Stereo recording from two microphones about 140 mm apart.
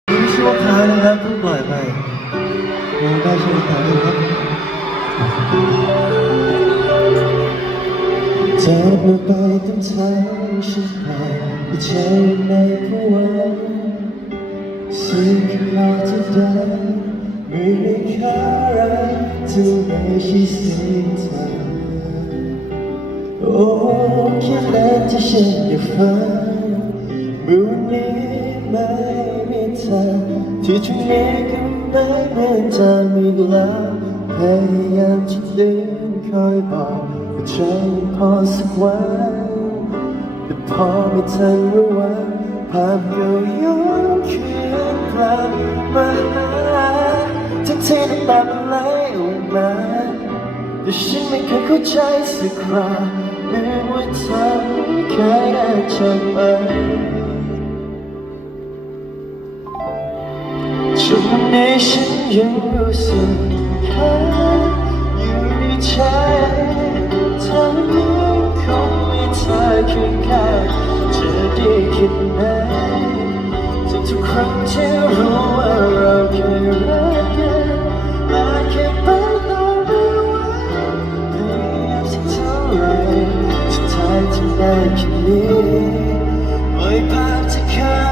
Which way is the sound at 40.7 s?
20° right (ahead or behind).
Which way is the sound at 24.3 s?
65° right (ahead or behind).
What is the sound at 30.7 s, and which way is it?
Music, 45° right (ahead or behind).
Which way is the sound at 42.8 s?
20° right (ahead or behind).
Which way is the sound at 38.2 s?
15° right (ahead or behind).